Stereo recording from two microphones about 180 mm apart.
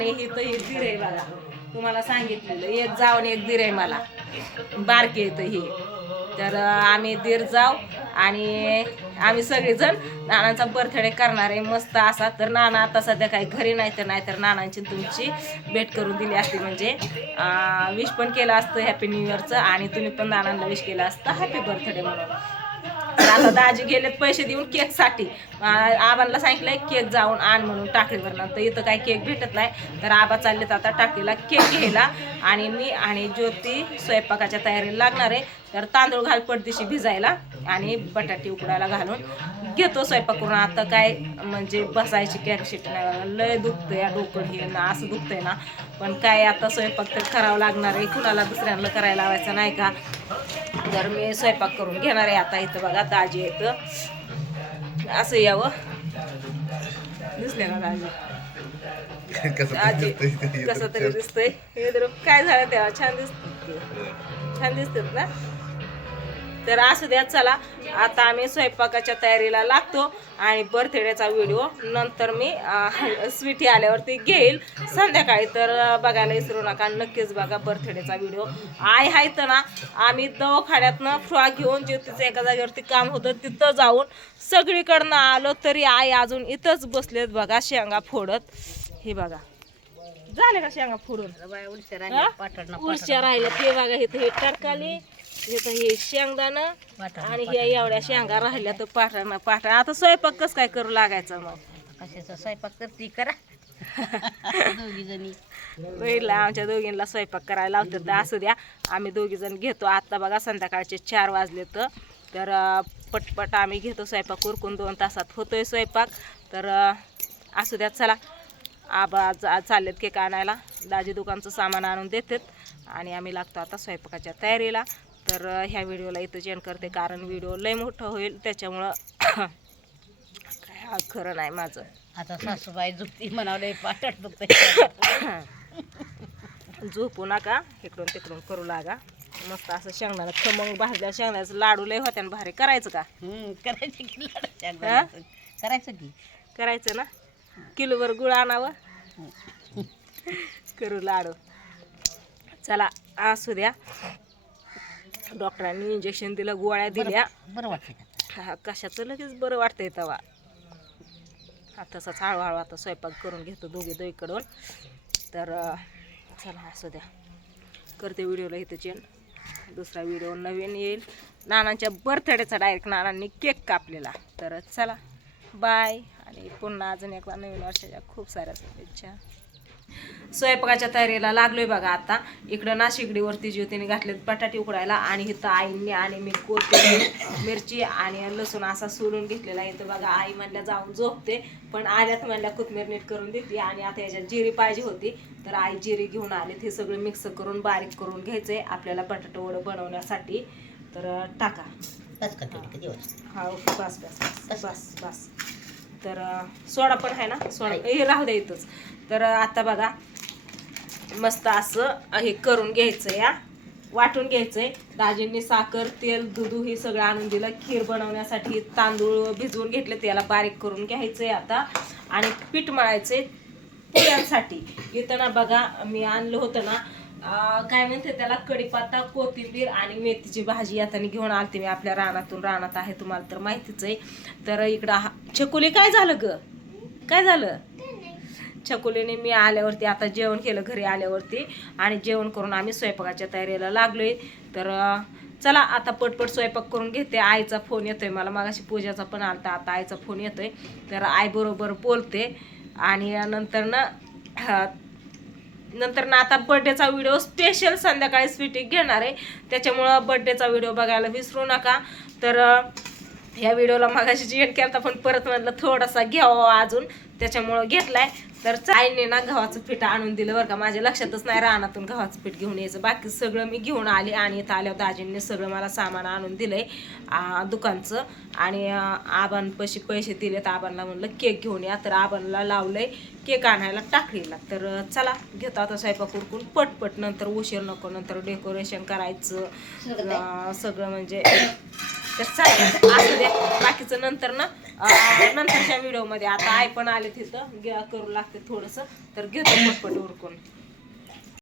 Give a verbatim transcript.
हे तर एक दीर आहे बघा, तुम्हाला सांगितलेलं एक जाव आणि एक दीर आहे मला, बारके येतं हे. तर आम्ही दीर जाव आणि आम्ही सगळेजण नानांचा बर्थडे करणार आहे मस्त असा. तर नाना आता सध्या काही घरी नाही तर नाही तर नानांची तुमची भेट करून दिली असते, म्हणजे विश पण केलं असतं हॅपी न्यू इयरचं आणि तुम्ही पण नानांना विश केलं असतं हॅपी बर्थडे म्हणून. तर आता दाजी गेलेत पैसे देऊन केकसाठी, आबांना सांगितलंय केक जाऊन आण म्हणून टाकीवरनं, तर इथं काही केक भेटत नाही. तर आबा चाललेत आता टाकीला केक घ्यायला आणि मी आणि ज्योती स्वयंपाकाच्या तयारीला लागणार आहे. तर तांदूळ घाल पडदिशी भिजायला आणि बटाटे उकडायला घालून घेतो स्वयंपाक करून. आता काय म्हणजे बसायची कॅपॅसिटी नाही, लय दुखतं या डोकं हे ना असं दुखतंय ना, पण काय आता स्वयंपाक तर करावं लागणार आहे, कुणाला दुसऱ्यांना करायला लावायचं नाही का. तर मी स्वयंपाक करून घेणार आहे आता. इथं बघा दाजी येतं असं यावं दिसले ना दाजी, दाजी कसं तरी दिसतंय हे. तर काय झालं तेव्हा छान दिसत छान दिसतात ना. तर असू द्या, चला आता आम्ही स्वयंपाकाच्या तयारीला लागतो आणि बर्थडेचा व्हिडिओ नंतर मी स्वीटी आल्यावरती घेईल संध्याकाळी. तर बघायला विसरू नका, नक्कीच बघा बर्थडेचा व्हिडिओ. आई आहे तर ना आम्ही दवाखान्यातनं फ्रॉक घेऊन ज्योतीचं एका जागेवरती काम होतं तिथं जाऊन सगळीकडनं आलो तरी आई अजून इथंच बसलेत बघा शेंगा फोडत. हे बघा झाले का शेंगा फोडून, उलच्या राहिल्या ते बघा. इथं हे टरकाली, इथं हे शेंगदाणं आणि ह्या एवढ्या शेंगा राहिल्या तर पाठा पाठा. आता स्वयंपाक कसं काय करू लागायचं मग, कशाचा स्वयंपाक करते करा दोघी जणी. पहिला आमच्या दोघींना स्वयंपाक करायला लावतात. तर असू द्या आम्ही दोघी जण घेतो. आता बघा संध्याकाळचे चार वाजले तर तर पटपट आम्ही घेतो स्वयंपाक उरकून, दोन तासात होतोय स्वयंपाक. तर असू द्या चला. आबा चाललेत केक आणायला, दाजी दुकानचं सामान आणून देतात आणि आम्ही लागतो आता स्वयंपाकाच्या तयारीला. तर ह्या व्हिडिओला इथं जेन करते कारण व्हिडिओ लय मोठं होईल त्याच्यामुळं काय खरं नाही माझं. आता सासूबाई झोपती म्हणावले पाठट दुखते झोपू नका, इकडून तिकडून करू लागा. मस्त असं शेंगदाणा खमंग भाजल्या शेंगदाण्याचं लाडू लय होत्या भारी. करायचं का करायचं की लाडू करायचं की करायचं ना, किलोभर गुळ आणावं करू लाडू. चला असू द्या. डॉक्टरांनी इंजेक्शन दिलं, गोळ्या दिल्या. बरं वाटतं हा, कशाचं लगेच बरं वाटतंय तेव्हा. आता तसंच हळूहळू आता स्वयंपाक करून घेतो दोघे दोघीकडून. तर चला असू द्या, करते व्हिडिओला इथं चेंज. दुसरा व्हिडिओ नवीन येईल. नानांच्या बर्थडेचा डायरेक्ट नानांनी केक कापलेला. तर चला बाय, आणि पुन्हा अजून एकदा नवीन वर्षाच्या खूप साऱ्या शुभेच्छा. स्वयंपाकाच्या तयारीला लागलोय बघा. आता इकडं नाशिकडीवरती ज्योतीने घातलेत बटाटे उकडायला, आणि इथं आईंनी आणि मी कोथिंबीर, मिरची आणि लसूण असा सोलून घेतलेला आहे. इथं बघा आई म्हणल्या जाऊन झोपते, पण आल्यात म्हणल्या कोथिंबीर नीट करून देते. आणि आता याच्यात जिरी पाहिजे होती, तर आई जिरी घेऊन आले. ते सगळं मिक्स करून बारीक करून घ्यायचंय आपल्याला बटाटे वडे बनवण्यासाठी. तर टाका बस हा, ओके बस बस बस बस बस. तर सोडा पण आहे ना, सोडा हे राहू द्या इथंच. तर आता बघा मस्त असं हे करून घ्यायचं, या वाटून घ्यायचंय. दाजींनी साखर, तेल, दूध हे सगळं आणून दिलं. खीर बनवण्यासाठी तांदूळ भिजवून घेतले, त्याला बारीक करून घ्यायचंय आता. आणि पीठ मळायचंय पोळ्यांसाठी. इथं ना बघा मी आणलं होतं ना काय म्हणते त्याला, कढीपत्ता, कोथिंबीर आणि मेथीची भाजी आता घेऊन आलते मी आपल्या रानातून. रानात आहे तुम्हाला तर माहितीच आहे. तर इकडं छकुली काय झालं ग, काय झालं? छकुलीने मी आल्यावरती आता जेवण केलं घरी आल्यावरती, आणि जेवण करून आम्ही स्वयंपाकाच्या तयारीला लागलोय. तर चला आता पटपट स्वयंपाक करून घेते. आईचा फोन येतोय मला, मागाशी पूजाचा पण आलता, आता आईचा फोन येतोय. तर आईबरोबर बोलते, आणि नंतर ना नंतर ना आता बर्थडेचा व्हिडिओ स्पेशल संध्याकाळी स्वीटी घेणार आहे, त्याच्यामुळं बर्थडेचा व्हिडिओ बघायला विसरू नका. तर ह्या व्हिडिओला मागाशी जेट केला, पण परत म्हटलं थोडासा घ्यावा अजून, त्याच्यामुळं घेतलाय. तर आईने ना गव्हाचं पीठ आणून दिलं बरं का, माझ्या लक्षातच नाही रानातून गव्हाचं पीठ घेऊन यायचं. बाकी सगळं मी घेऊन आले, आणि इथं आल्यावर दाजींनी सगळं मला सामान आणून दिलंय दुकानचं. आणि आबांपाशी पैसे दिलेत, आबांना म्हणलं केक घेऊन या. तर आबांना लावलंय केक आणायला टाकळीला. तर चला घेतो आता स्वयंपाक उरकून पटपट, नंतर उशीर नको, नंतर डेकोरेशन करायचं सगळं म्हणजे. तर चालेल असं द्या, बाकीचं नंतर ना नंतरच्या व्हिडिओमध्ये. आता आई पण आले तिथं करू लागते थोडंसं, तर घेतो पटपट उरकून.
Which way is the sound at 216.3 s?
10° right (ahead or behind).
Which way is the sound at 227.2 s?
45° right (ahead or behind).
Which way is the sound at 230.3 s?
25° right (ahead or behind).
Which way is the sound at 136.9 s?
10° right (ahead or behind).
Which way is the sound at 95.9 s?
30° right (ahead or behind).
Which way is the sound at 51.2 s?
Centre (ahead or behind).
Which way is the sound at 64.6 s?
15° right (ahead or behind).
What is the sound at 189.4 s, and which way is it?
A woman's voice, 25° right (ahead or behind).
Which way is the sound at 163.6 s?
30° right (ahead or behind).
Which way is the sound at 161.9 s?
15° right (ahead or behind).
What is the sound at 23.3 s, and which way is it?
A woman's voice, 5° right (ahead or behind).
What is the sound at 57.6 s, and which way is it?
Speech, 15° right (ahead or behind).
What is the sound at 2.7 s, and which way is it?
A woman's voice, 15° right (ahead or behind).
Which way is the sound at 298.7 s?
15° right (ahead or behind).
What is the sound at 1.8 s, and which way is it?
A woman's voice, 45° right (ahead or behind).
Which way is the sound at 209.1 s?
5° right (ahead or behind).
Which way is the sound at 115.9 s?
10° right (ahead or behind).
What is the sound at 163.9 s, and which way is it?
Speech, 10° right (ahead or behind).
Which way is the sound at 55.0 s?
5° right (ahead or behind).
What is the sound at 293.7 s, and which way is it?
A woman's voice, centre (ahead or behind).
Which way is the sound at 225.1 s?
30° right (ahead or behind).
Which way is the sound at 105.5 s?
15° right (ahead or behind).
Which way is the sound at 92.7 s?
30° right (ahead or behind).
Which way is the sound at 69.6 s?
10° right (ahead or behind).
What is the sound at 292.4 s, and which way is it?
Speech, 5° right (ahead or behind).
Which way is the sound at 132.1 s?
20° left (ahead or behind).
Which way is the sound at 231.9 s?
10° right (ahead or behind).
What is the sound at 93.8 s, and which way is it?
Speech, 35° right (ahead or behind).